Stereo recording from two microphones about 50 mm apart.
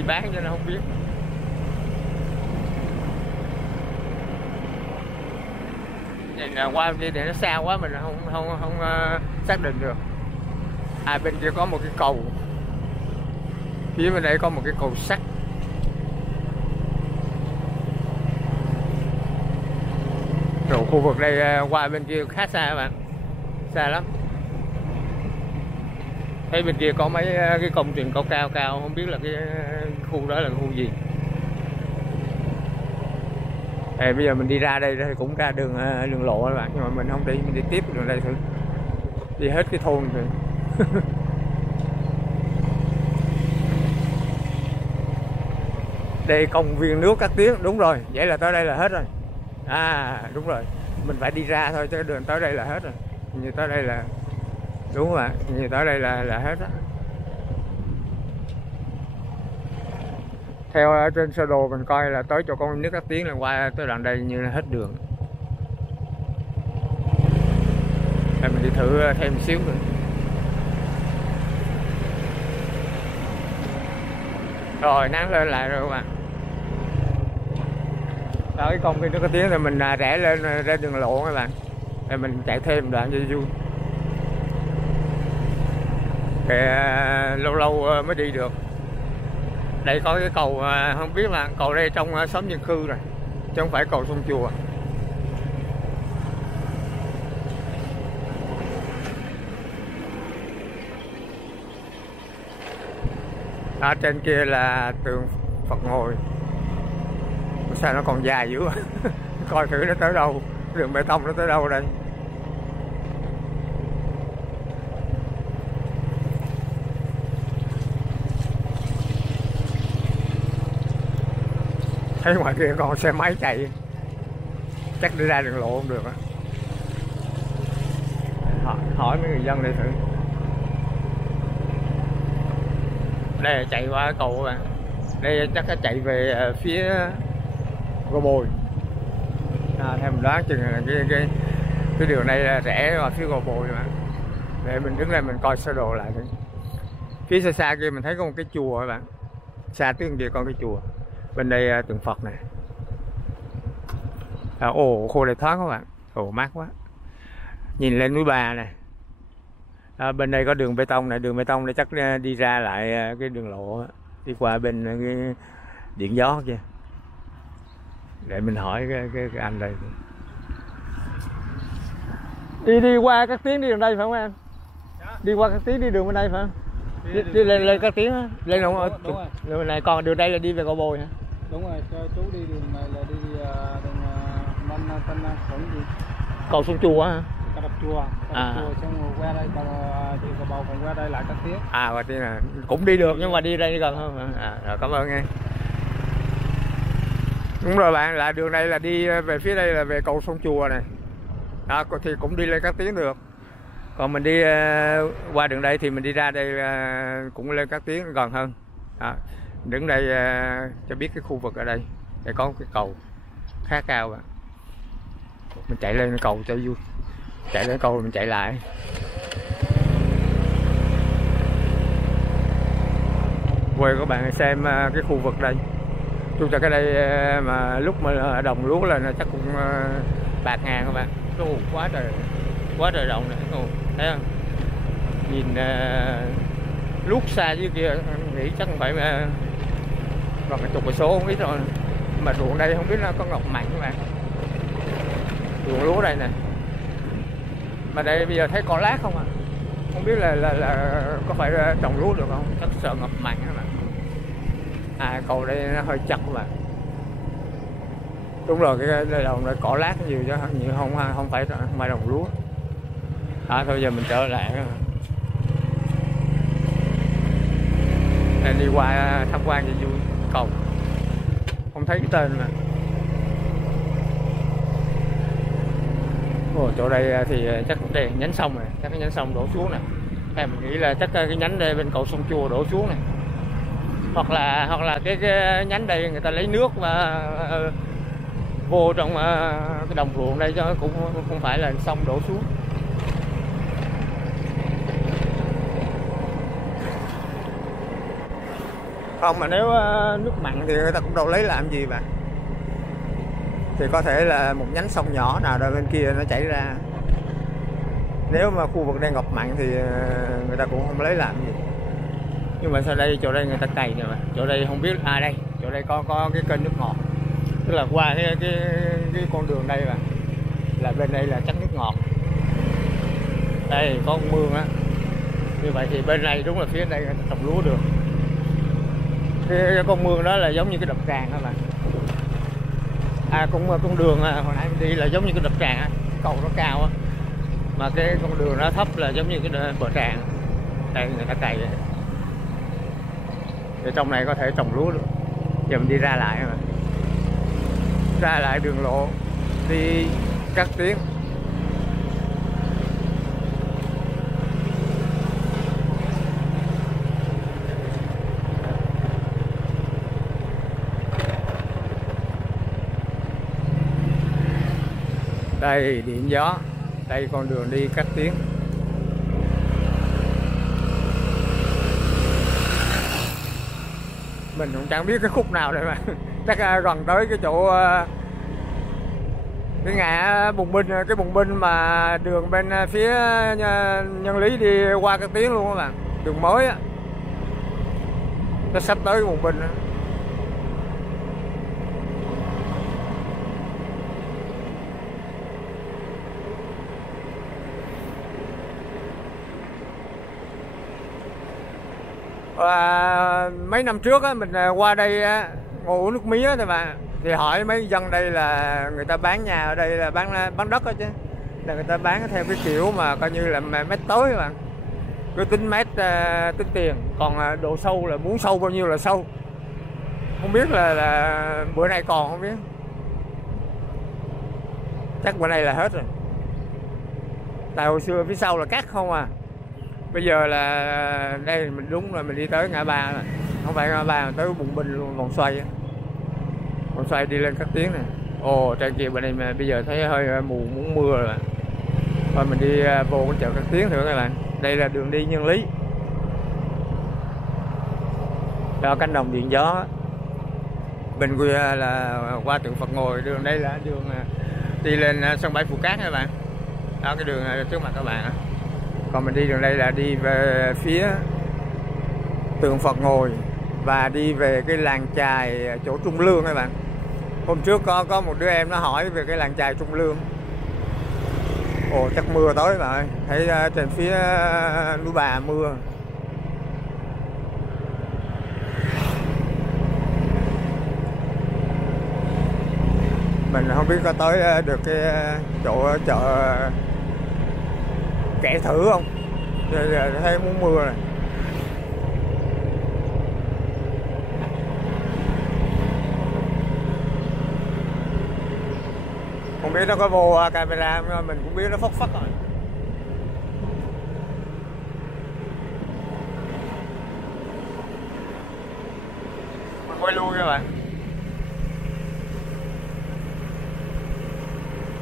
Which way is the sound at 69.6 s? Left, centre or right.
Right.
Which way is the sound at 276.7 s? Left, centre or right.
Left.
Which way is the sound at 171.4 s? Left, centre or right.
Centre.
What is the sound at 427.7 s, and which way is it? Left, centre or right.
A man's voice, left.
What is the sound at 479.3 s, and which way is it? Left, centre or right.
Vehicle, centre.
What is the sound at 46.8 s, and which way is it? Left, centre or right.
A man's voice, left.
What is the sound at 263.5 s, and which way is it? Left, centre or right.
Speech, left.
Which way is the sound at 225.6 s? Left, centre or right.
Right.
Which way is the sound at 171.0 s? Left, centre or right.
Centre.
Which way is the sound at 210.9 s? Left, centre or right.
Centre.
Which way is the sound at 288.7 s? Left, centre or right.
Centre.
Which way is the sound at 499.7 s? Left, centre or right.
Left.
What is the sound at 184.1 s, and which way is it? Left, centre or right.
Vehicle, left.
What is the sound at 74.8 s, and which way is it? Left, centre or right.
Speech, left.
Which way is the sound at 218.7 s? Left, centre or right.
Right.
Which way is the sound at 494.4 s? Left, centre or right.
Centre.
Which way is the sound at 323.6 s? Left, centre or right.
Centre.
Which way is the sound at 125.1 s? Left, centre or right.
Left.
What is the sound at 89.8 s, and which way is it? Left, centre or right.
Speech, left.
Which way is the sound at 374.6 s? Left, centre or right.
Left.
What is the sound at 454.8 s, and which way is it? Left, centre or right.
Speech, centre.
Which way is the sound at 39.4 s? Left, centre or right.
Left.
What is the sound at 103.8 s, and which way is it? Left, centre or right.
Speech, left.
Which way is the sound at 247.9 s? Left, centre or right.
Left.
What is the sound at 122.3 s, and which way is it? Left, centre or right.
Speech, left.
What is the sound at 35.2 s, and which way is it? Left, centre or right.
Speech, left.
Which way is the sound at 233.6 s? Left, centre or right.
Right.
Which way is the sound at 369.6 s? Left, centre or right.
Right.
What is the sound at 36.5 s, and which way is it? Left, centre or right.
Speech, left.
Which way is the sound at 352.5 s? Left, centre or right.
Right.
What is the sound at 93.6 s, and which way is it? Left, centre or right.
Speech, left.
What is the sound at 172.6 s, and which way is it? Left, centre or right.
Speech, left.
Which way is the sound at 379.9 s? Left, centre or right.
Left.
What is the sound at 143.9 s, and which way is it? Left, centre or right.
Vehicle, right.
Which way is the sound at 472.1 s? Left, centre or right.
Left.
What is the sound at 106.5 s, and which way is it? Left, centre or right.
Vehicle, right.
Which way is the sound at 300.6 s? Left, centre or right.
Left.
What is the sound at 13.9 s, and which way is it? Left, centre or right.
Speech, centre.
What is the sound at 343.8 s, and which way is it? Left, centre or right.
Speech, left.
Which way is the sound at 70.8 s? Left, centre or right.
Right.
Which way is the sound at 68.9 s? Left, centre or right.
Left.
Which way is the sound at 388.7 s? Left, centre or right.
Left.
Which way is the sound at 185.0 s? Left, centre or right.
Left.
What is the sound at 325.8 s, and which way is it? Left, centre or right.
Speech, centre.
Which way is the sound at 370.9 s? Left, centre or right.
Centre.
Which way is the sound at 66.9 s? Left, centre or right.
Right.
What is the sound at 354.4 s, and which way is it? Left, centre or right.
Vehicle, centre.